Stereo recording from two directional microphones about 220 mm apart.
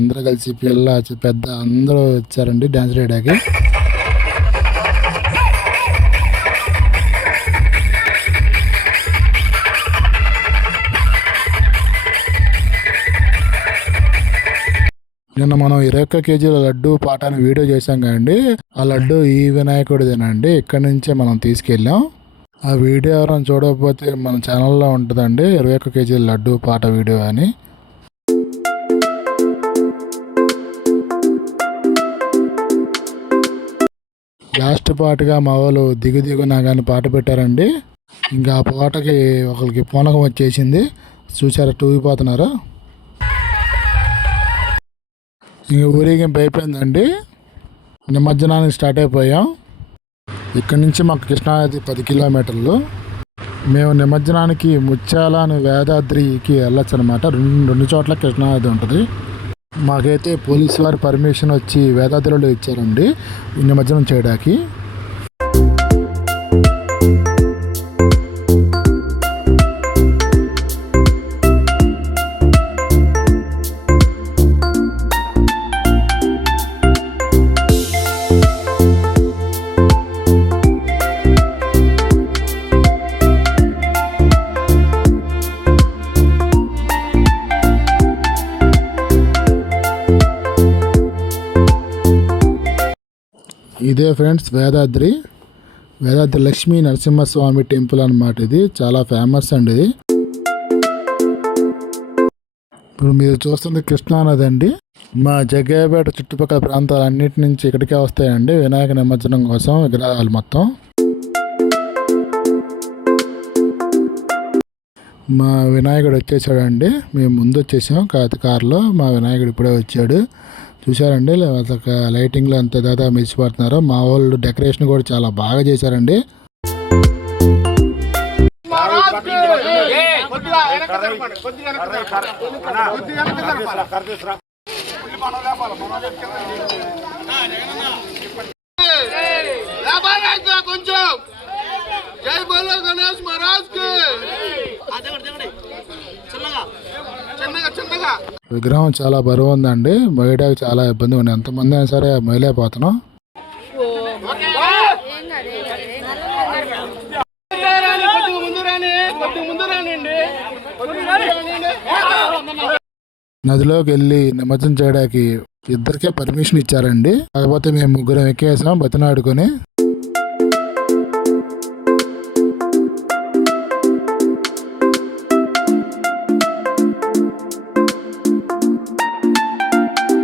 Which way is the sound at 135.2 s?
10° right (ahead or behind).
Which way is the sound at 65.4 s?
Centre (ahead or behind).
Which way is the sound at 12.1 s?
40° right (ahead or behind).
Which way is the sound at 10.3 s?
15° right (ahead or behind).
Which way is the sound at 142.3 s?
Centre (ahead or behind).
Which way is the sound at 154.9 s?
10° left (ahead or behind).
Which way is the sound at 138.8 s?
5° right (ahead or behind).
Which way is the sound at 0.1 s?
35° left (ahead or behind).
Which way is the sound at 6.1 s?
30° right (ahead or behind).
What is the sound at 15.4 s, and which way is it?
Speech, 40° left (ahead or behind).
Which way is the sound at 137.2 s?
15° right (ahead or behind).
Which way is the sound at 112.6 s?
Centre (ahead or behind).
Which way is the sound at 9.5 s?
25° right (ahead or behind).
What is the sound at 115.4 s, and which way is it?
Speech, 40° left (ahead or behind).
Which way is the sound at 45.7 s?
45° left (ahead or behind).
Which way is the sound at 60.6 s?
35° left (ahead or behind).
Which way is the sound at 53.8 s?
40° left (ahead or behind).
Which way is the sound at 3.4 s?
40° right (ahead or behind).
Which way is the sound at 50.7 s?
40° left (ahead or behind).